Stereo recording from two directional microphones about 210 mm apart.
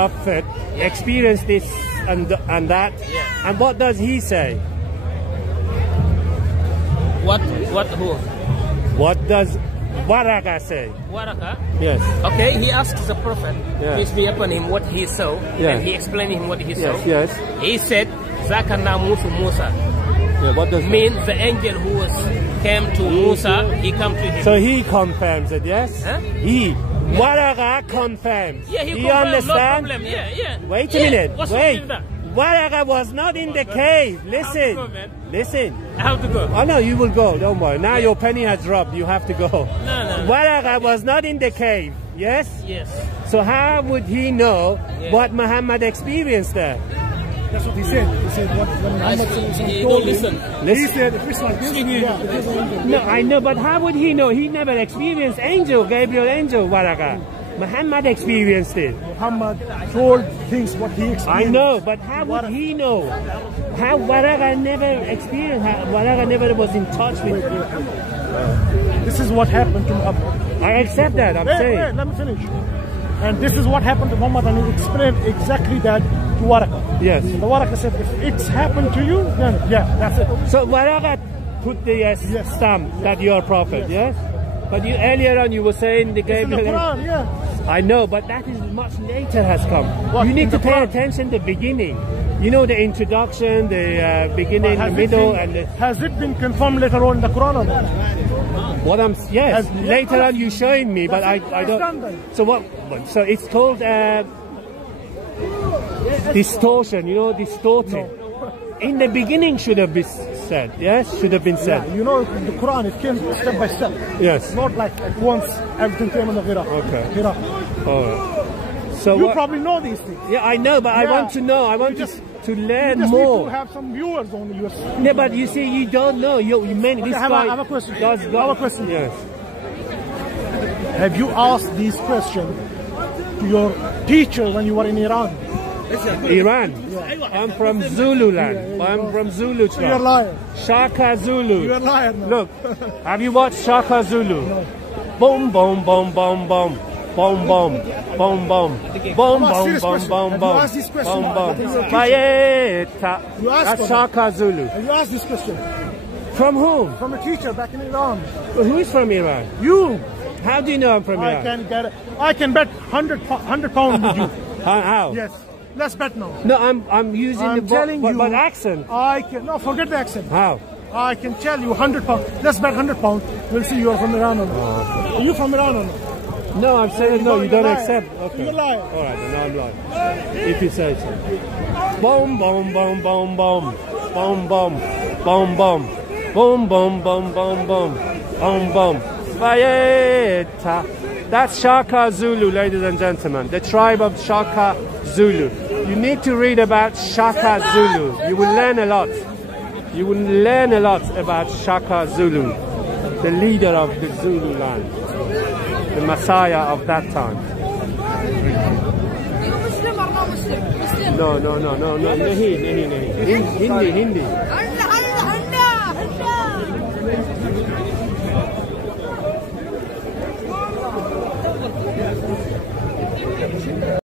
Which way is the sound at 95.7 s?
5° left (ahead or behind).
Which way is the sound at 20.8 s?
10° right (ahead or behind).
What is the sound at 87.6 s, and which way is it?
Speech, 50° right (ahead or behind).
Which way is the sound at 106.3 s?
50° right (ahead or behind).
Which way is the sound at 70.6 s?
50° right (ahead or behind).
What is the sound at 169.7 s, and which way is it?
Speech, 5° left (ahead or behind).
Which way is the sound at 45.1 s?
45° right (ahead or behind).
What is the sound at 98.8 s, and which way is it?
A man's voice, 45° right (ahead or behind).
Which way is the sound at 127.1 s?
15° right (ahead or behind).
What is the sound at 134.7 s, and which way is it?
A man's voice, centre (ahead or behind).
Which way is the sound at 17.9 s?
5° right (ahead or behind).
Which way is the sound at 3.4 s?
45° right (ahead or behind).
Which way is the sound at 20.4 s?
25° right (ahead or behind).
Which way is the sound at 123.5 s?
5° right (ahead or behind).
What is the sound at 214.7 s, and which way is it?
Chatter, 35° left (ahead or behind).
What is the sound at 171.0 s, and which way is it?
A man's voice, centre (ahead or behind).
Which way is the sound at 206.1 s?
10° right (ahead or behind).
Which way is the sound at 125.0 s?
50° right (ahead or behind).